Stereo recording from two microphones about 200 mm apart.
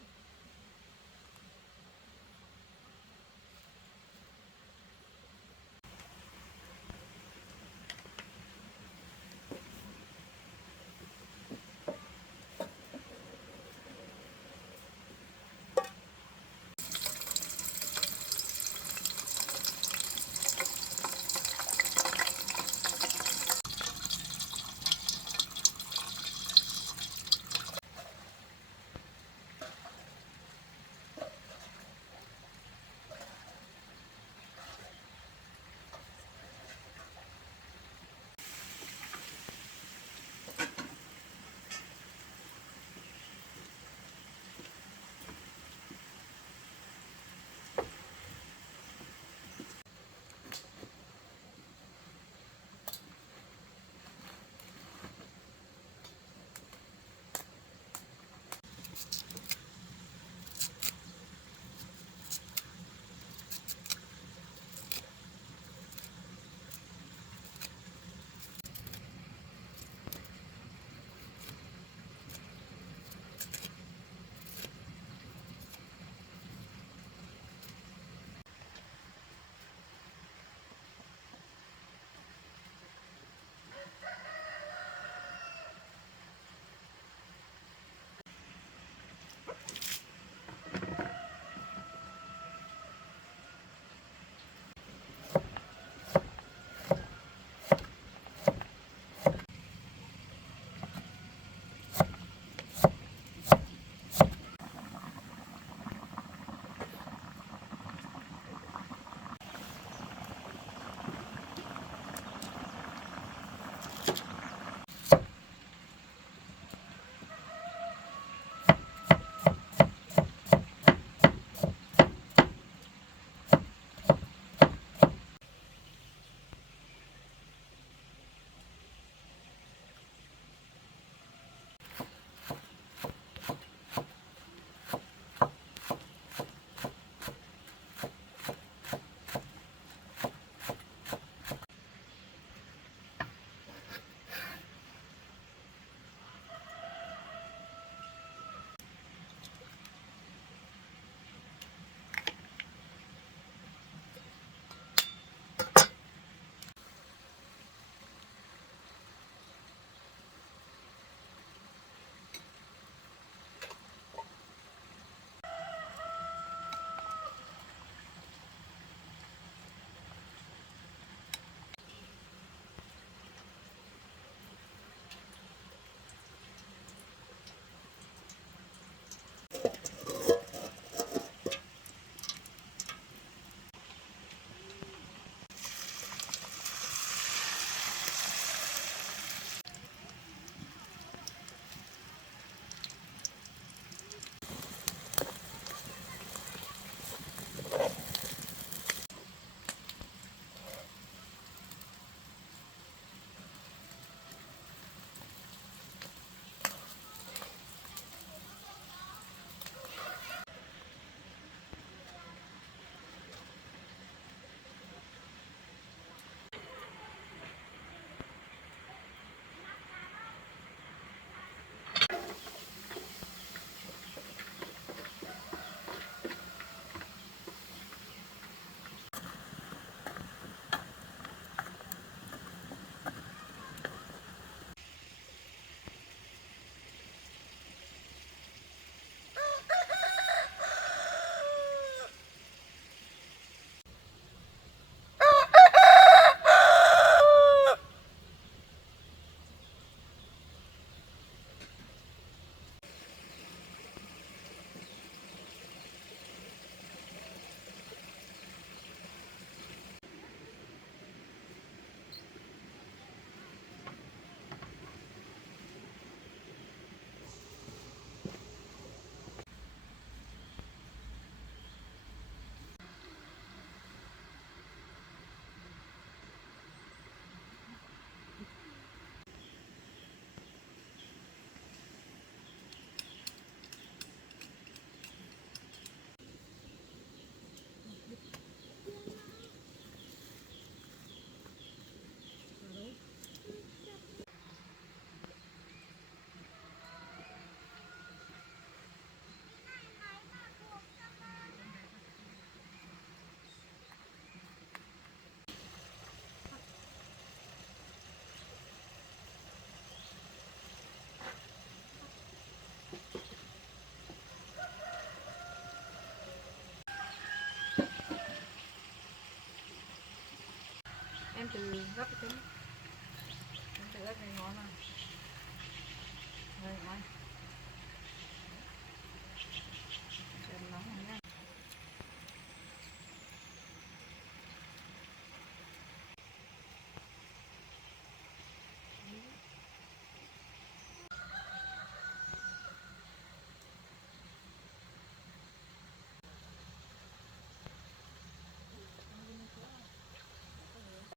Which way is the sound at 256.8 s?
45° left (ahead or behind).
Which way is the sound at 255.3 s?
50° left (ahead or behind).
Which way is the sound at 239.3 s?
60° right (ahead or behind).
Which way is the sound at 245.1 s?
Centre (ahead or behind).